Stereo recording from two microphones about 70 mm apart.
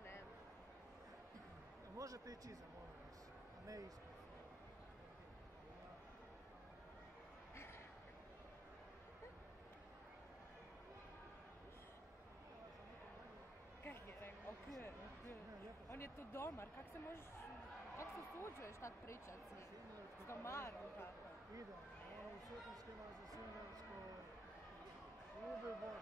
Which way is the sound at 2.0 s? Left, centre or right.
Right.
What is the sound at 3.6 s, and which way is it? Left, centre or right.
Speech, right.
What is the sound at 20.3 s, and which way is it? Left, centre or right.
Speech, left.